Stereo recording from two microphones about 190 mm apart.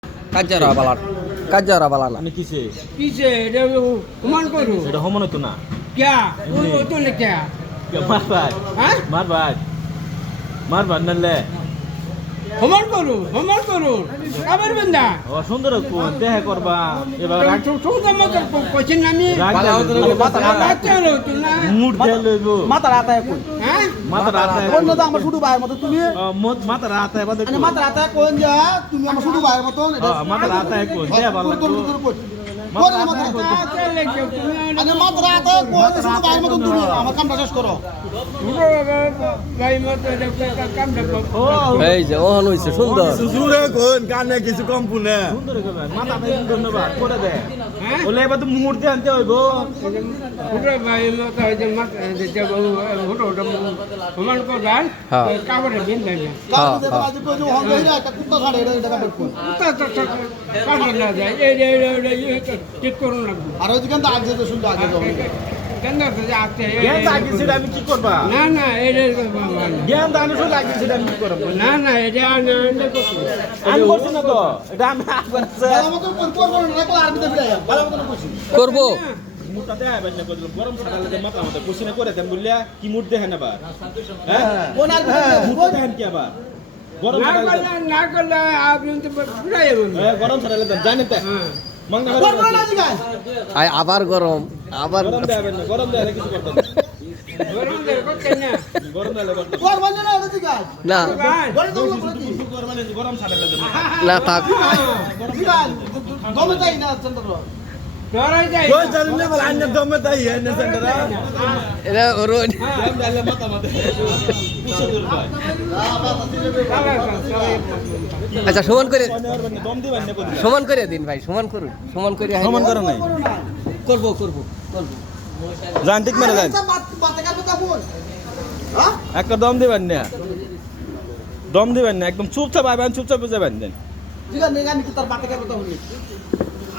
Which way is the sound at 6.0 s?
30° right (ahead or behind).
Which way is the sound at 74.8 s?
15° right (ahead or behind).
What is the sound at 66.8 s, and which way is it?
Speech, 20° right (ahead or behind).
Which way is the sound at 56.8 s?
40° right (ahead or behind).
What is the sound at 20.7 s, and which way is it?
Speech, 25° right (ahead or behind).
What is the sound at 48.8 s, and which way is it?
A man's voice, 15° right (ahead or behind).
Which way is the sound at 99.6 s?
35° right (ahead or behind).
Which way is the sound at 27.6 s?
30° right (ahead or behind).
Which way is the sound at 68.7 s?
25° right (ahead or behind).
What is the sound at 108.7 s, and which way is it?
A man's voice, 5° right (ahead or behind).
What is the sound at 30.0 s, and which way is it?
A man's voice, 15° right (ahead or behind).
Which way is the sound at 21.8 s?
10° right (ahead or behind).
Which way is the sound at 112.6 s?
35° right (ahead or behind).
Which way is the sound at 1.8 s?
10° right (ahead or behind).